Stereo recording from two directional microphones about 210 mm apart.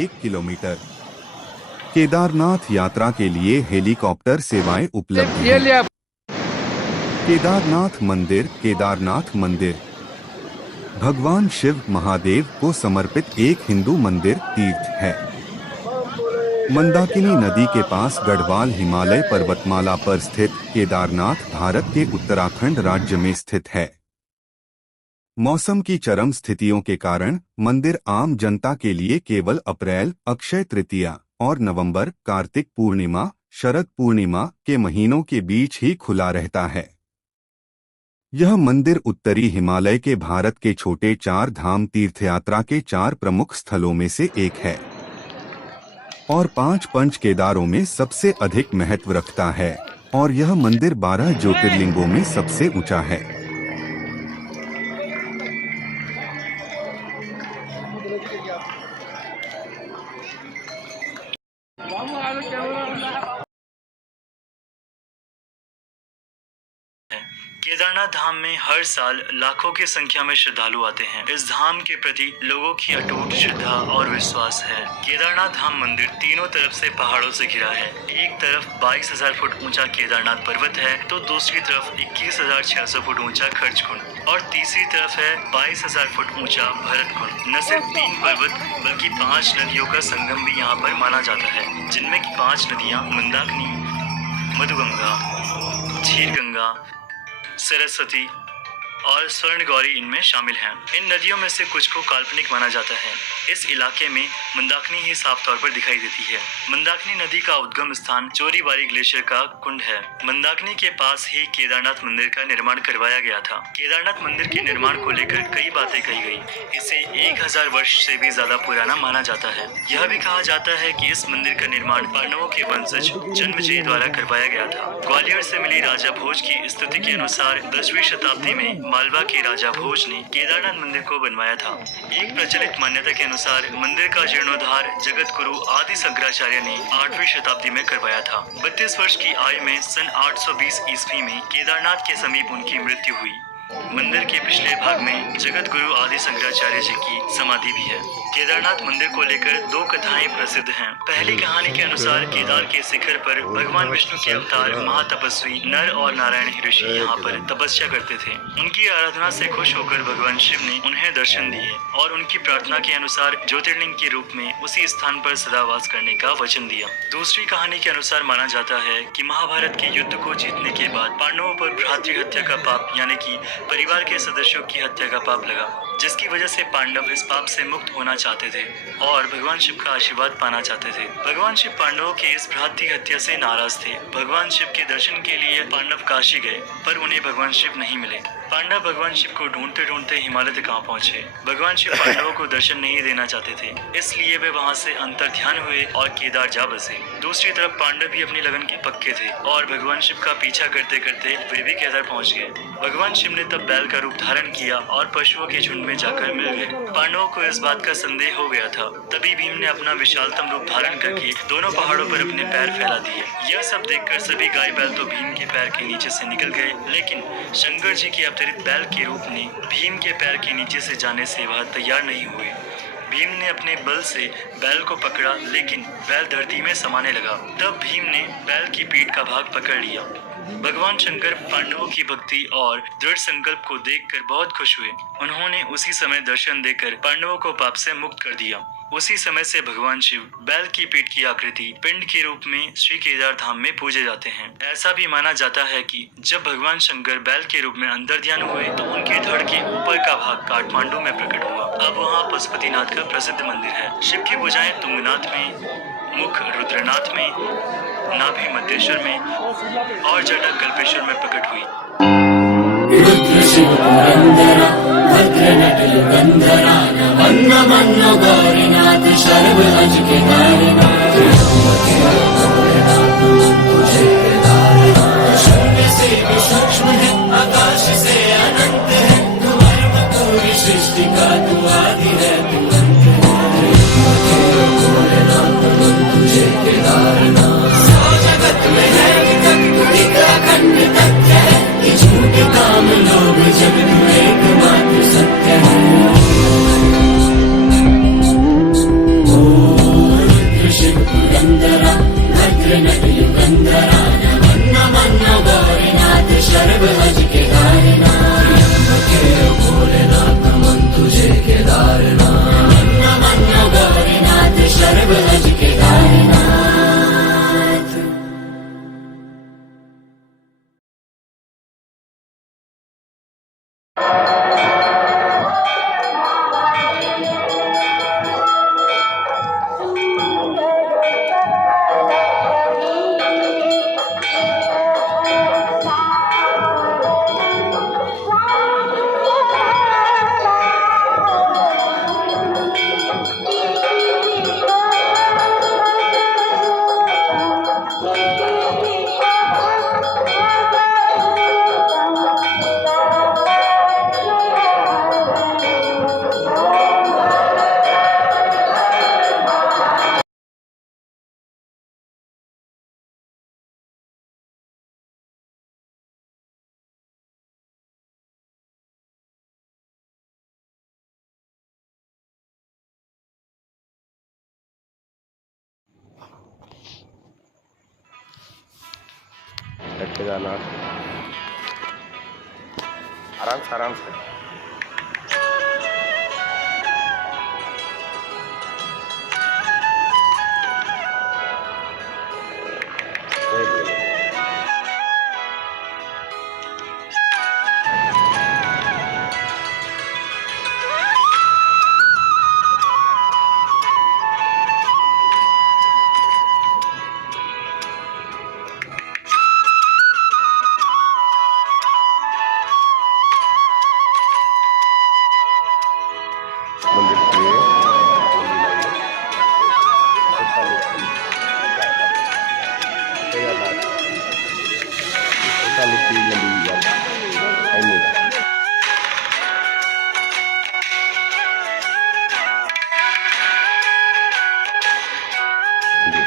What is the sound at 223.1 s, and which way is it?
A man's voice, 50° right (ahead or behind).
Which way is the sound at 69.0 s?
50° right (ahead or behind).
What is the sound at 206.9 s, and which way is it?
A man's voice, 50° right (ahead or behind).